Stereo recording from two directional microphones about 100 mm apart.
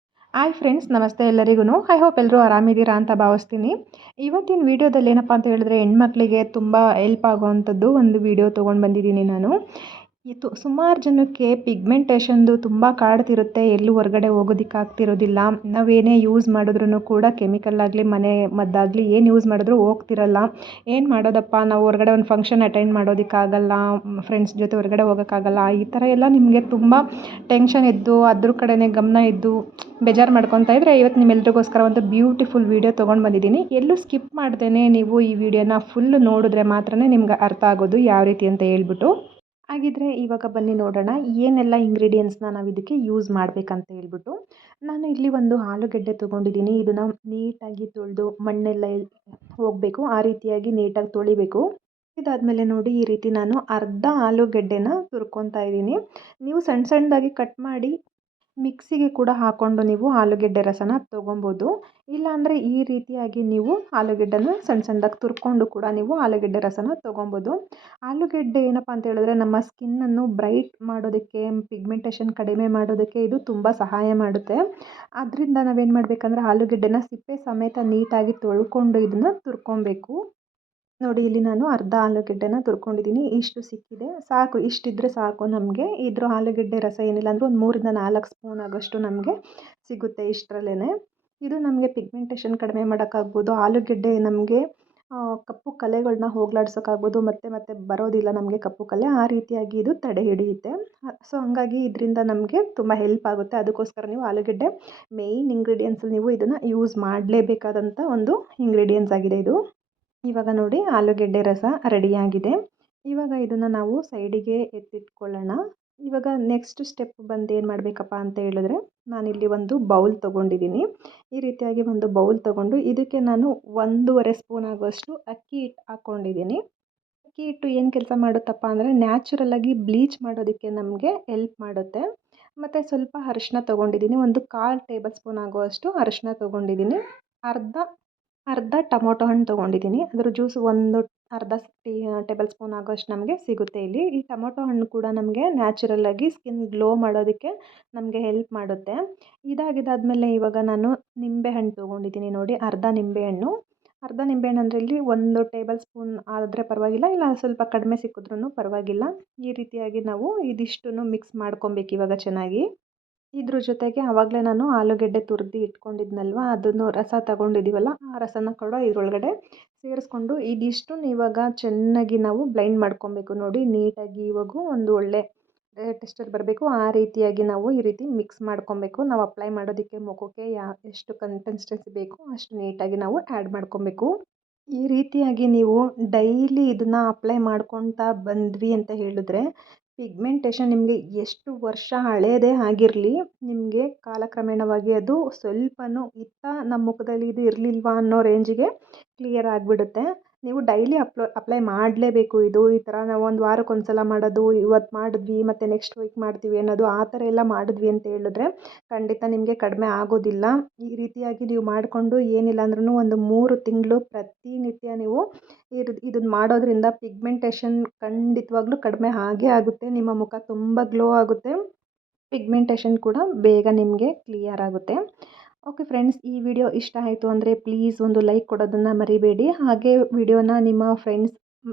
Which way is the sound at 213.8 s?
30° right (ahead or behind).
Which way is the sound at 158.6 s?
65° right (ahead or behind).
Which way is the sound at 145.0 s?
55° right (ahead or behind).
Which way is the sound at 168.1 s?
45° right (ahead or behind).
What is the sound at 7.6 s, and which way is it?
A woman's voice, 40° right (ahead or behind).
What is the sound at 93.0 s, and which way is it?
A woman's voice, 35° right (ahead or behind).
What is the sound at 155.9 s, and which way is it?
Speech, 35° right (ahead or behind).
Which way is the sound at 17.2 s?
45° right (ahead or behind).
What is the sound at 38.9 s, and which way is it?
A woman's voice, 40° right (ahead or behind).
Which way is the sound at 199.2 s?
55° right (ahead or behind).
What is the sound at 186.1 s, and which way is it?
A woman's voice, 40° right (ahead or behind).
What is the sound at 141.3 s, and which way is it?
A woman's voice, 55° right (ahead or behind).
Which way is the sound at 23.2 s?
45° right (ahead or behind).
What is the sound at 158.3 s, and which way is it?
Speech, 35° right (ahead or behind).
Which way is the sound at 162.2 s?
55° right (ahead or behind).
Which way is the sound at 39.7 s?
50° right (ahead or behind).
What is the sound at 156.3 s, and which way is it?
A woman's voice, 60° right (ahead or behind).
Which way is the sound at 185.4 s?
50° right (ahead or behind).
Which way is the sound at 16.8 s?
25° right (ahead or behind).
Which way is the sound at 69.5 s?
40° right (ahead or behind).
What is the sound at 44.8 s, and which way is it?
A woman's voice, 40° right (ahead or behind).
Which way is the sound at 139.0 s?
45° right (ahead or behind).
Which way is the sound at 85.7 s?
30° right (ahead or behind).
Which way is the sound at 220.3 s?
35° right (ahead or behind).